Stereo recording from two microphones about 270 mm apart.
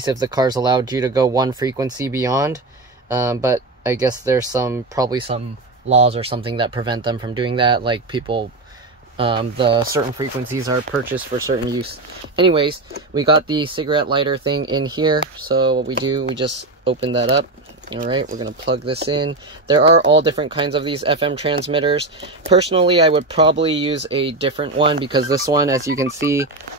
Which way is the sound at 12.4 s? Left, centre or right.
Centre.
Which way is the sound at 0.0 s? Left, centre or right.
Centre.